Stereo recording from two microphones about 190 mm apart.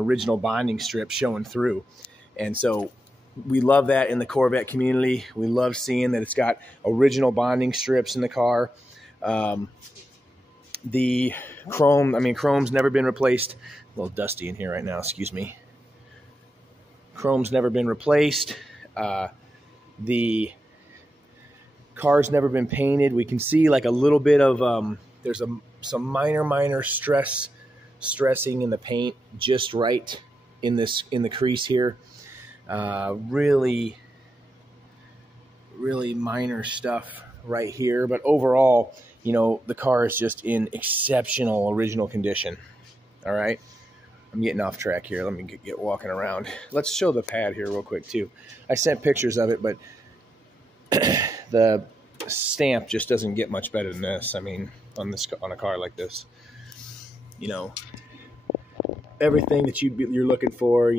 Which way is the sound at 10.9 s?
5° left (ahead or behind).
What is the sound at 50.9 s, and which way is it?
Speech, 20° right (ahead or behind).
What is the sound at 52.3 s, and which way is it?
Speech, 5° right (ahead or behind).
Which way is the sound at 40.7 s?
10° right (ahead or behind).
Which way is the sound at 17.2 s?
10° right (ahead or behind).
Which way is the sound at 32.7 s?
10° right (ahead or behind).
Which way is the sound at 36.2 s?
5° right (ahead or behind).